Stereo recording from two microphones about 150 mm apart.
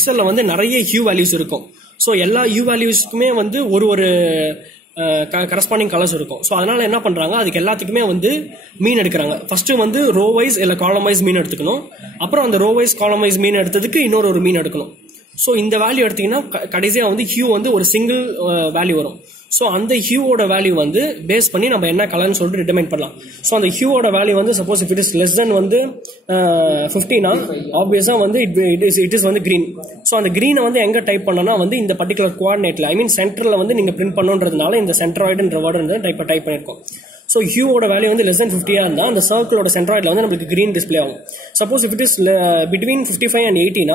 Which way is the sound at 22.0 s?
70° right (ahead or behind).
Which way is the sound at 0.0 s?
75° right (ahead or behind).